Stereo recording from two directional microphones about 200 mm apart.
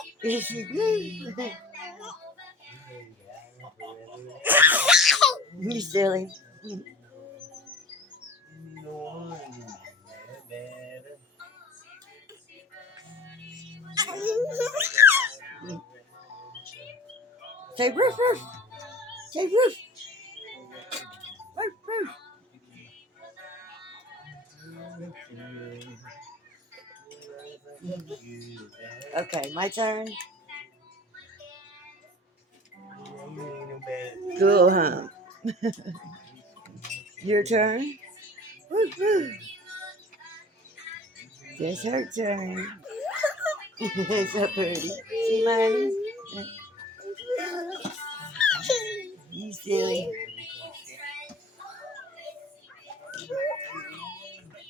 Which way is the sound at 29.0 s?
25° right (ahead or behind).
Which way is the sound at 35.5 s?
35° right (ahead or behind).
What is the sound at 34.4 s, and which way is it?
Speech, 50° right (ahead or behind).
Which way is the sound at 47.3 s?
20° right (ahead or behind).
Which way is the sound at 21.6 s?
30° right (ahead or behind).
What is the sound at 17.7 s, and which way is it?
Speech, 25° right (ahead or behind).